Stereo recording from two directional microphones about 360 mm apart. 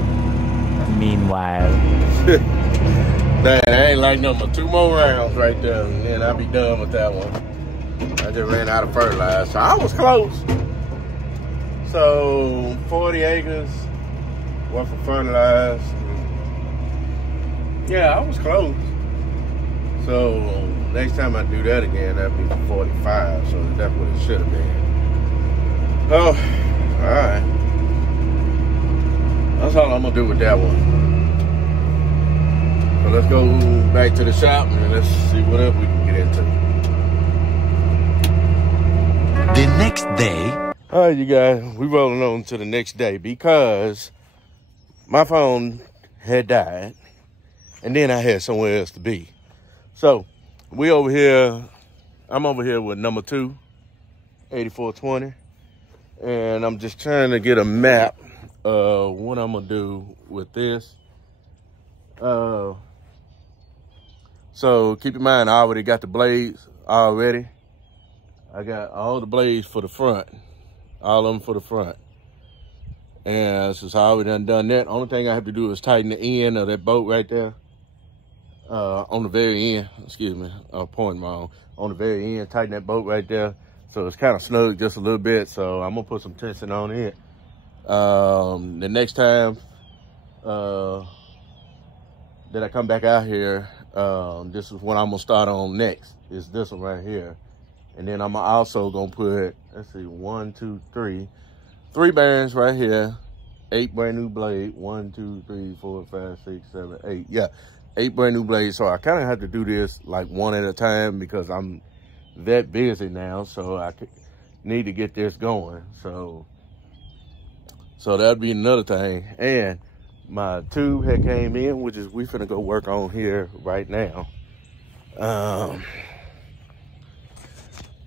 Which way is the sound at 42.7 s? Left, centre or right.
Centre.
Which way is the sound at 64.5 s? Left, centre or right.
Centre.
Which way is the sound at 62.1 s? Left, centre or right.
Centre.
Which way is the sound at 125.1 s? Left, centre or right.
Centre.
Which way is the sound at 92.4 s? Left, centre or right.
Centre.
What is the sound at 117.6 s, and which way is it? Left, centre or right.
Speech, centre.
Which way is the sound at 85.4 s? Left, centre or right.
Centre.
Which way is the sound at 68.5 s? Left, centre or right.
Centre.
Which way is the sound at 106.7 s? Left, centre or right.
Centre.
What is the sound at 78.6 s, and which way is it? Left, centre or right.
Speech, centre.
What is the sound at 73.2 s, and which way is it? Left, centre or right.
Speech, centre.